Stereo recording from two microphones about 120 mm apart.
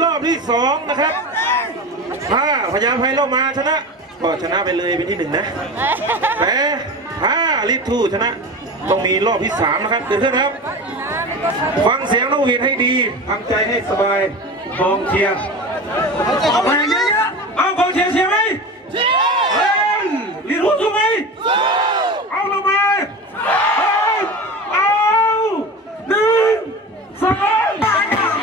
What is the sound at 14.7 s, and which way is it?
A man's voice, 15° left (ahead or behind).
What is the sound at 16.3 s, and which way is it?
Speech, centre (ahead or behind).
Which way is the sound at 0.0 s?
35° right (ahead or behind).